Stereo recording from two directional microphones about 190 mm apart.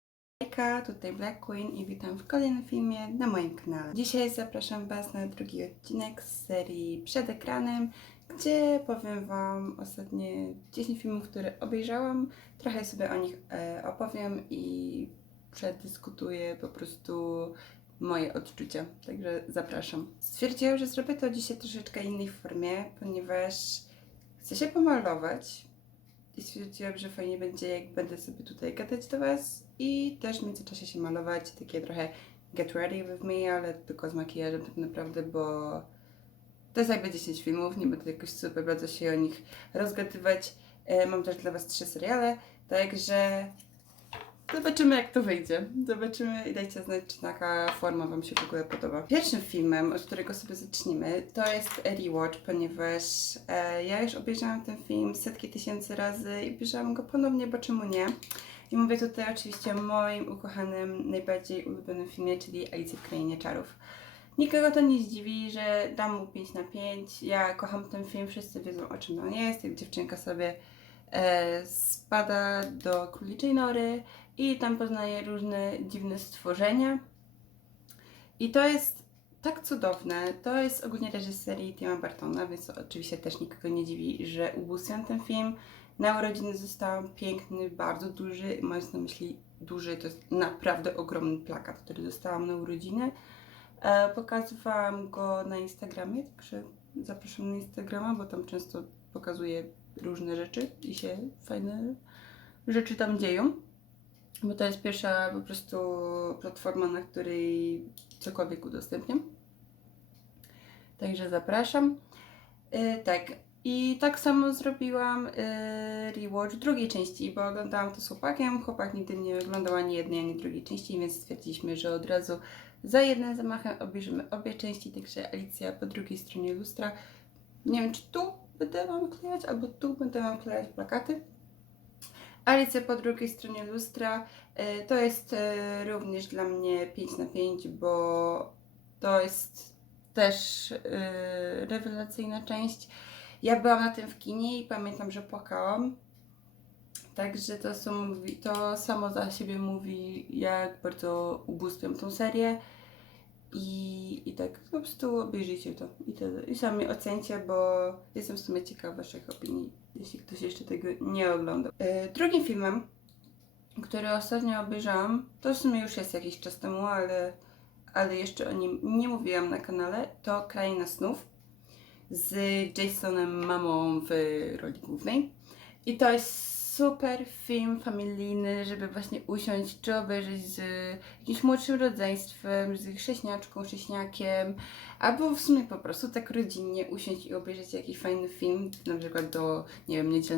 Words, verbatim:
Hejka, tutaj Black Queen i witam w kolejnym filmie na moim kanale. Dzisiaj zapraszam Was na drugi odcinek z serii Przed ekranem, gdzie powiem Wam ostatnie dziesięć filmów, które obejrzałam. Trochę sobie o nich e, opowiem i przedyskutuję po prostu moje odczucia, także zapraszam. Stwierdziłam, że zrobię to dzisiaj troszeczkę innej formie, ponieważ chcę się pomalować i stwierdziłam, że fajnie będzie, jak będę sobie tutaj gadać do Was i też w międzyczasie się malować, takie trochę get ready with me, ale tylko z makijażem tak naprawdę, bo to jest jakby dziesięć filmów, nie będę jakoś super bardzo się o nich rozgadywać. Mam też dla Was trzy seriale, także zobaczymy, jak to wyjdzie. Zobaczymy i dajcie znać, czy taka forma Wam się w ogóle podoba. Pierwszym filmem, od którego sobie zaczniemy, to jest rewatch, ponieważ e, ja już obejrzałam ten film setki tysięcy razy i obejrzałam go ponownie, bo czemu nie? I mówię tutaj oczywiście o moim ukochanym, najbardziej ulubionym filmie, czyli Alicji w Krainie Czarów. Nikogo to nie zdziwi, że dam mu pięć na pięć. Ja kocham ten film, wszyscy wiedzą, o czym on jest, jak dziewczynka sobie e, spada do króliczej nory i tam poznaje różne dziwne stworzenia. I to jest tak cudowne. To jest ogólnie reżyserii Tima Burtona, więc oczywiście też nikogo nie dziwi, że ubóstwiam ten film. Na urodziny zostałam piękny, bardzo duży, mając na myśli duży, to jest naprawdę ogromny plakat, który dostałam na urodziny. E, pokazywałam go na Instagramie, także zapraszam na Instagrama, bo tam często pokazuję różne rzeczy i się fajne rzeczy tam dzieją. Bo to jest pierwsza po prostu platforma, na której cokolwiek udostępniam. Także zapraszam. Yy, tak. I tak samo zrobiłam yy, rewatch drugiej części, bo oglądałam to z chłopakiem. Chłopak nigdy nie oglądał ani jednej, ani drugiej części, więc stwierdziliśmy, że od razu za jednym zamachem obejrzymy obie części. Także Alicja po drugiej stronie lustra. Nie wiem, czy tu będę wam klejać, albo tu będę wam klejać plakaty. Alicja po drugiej stronie lustra to jest również dla mnie pięć na pięć, bo to jest też rewelacyjna część. Ja byłam na tym w kinie i pamiętam, że płakałam. Także to, są, to samo za siebie mówi, jak bardzo ubóstwiam tą serię. I, I tak po prostu obejrzyjcie to i, to, i sami ocencie, bo jestem w sumie ciekawa Waszych opinii, jeśli ktoś jeszcze tego nie oglądał. Yy, drugim filmem, który ostatnio obejrzałam, to w sumie już jest jakiś czas temu, ale, ale jeszcze o nim nie mówiłam na kanale, to Kraina Snów z Jasonem Momoą w roli głównej. I to jest super film familijny, żeby właśnie usiąść czy obejrzeć z jakimś młodszym rodzeństwem, z chrześniaczką, chrześniakiem, albo w sumie po prostu tak rodzinnie usiąść i obejrzeć jakiś fajny film, na przykład do, nie wiem, niedzielnego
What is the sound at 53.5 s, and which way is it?
Speech, 10° left (ahead or behind).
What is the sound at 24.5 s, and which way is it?
Speech, 5° left (ahead or behind).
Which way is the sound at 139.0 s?
10° left (ahead or behind).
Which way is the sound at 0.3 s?
5° left (ahead or behind).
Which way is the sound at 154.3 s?
10° left (ahead or behind).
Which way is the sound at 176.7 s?
5° left (ahead or behind).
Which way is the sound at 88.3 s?
5° left (ahead or behind).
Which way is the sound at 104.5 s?
10° left (ahead or behind).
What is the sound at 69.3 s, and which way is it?
Speech, 10° left (ahead or behind).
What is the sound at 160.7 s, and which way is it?
Speech, 15° left (ahead or behind).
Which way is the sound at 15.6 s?
5° left (ahead or behind).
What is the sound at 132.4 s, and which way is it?
Speech, 5° left (ahead or behind).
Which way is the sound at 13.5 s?
5° left (ahead or behind).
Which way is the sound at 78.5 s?
5° left (ahead or behind).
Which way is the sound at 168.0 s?
15° left (ahead or behind).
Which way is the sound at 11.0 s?
Centre (ahead or behind).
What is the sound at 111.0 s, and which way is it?
Speech, 10° left (ahead or behind).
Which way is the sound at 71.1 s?
5° left (ahead or behind).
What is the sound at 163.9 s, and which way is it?
Speech, 10° left (ahead or behind).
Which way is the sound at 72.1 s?
5° left (ahead or behind).